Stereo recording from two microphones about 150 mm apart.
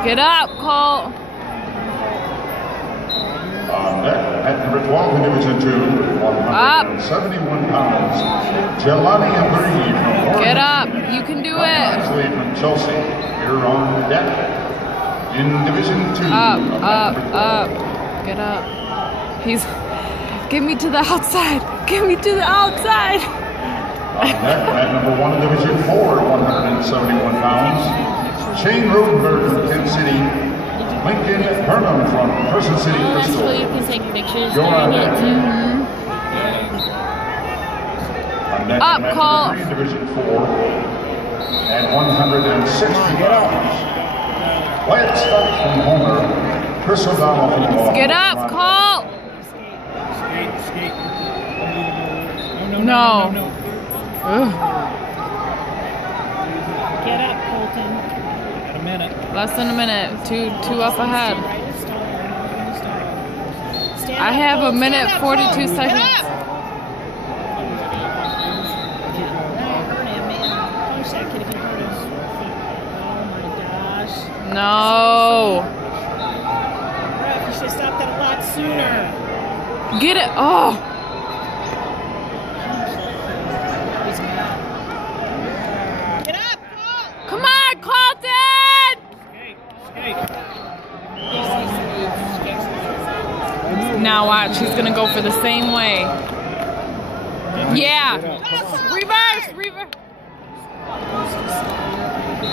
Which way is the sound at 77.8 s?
90° right.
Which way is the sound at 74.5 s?
Centre (ahead or behind).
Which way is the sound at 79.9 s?
5° left (ahead or behind).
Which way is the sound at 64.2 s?
Centre (ahead or behind).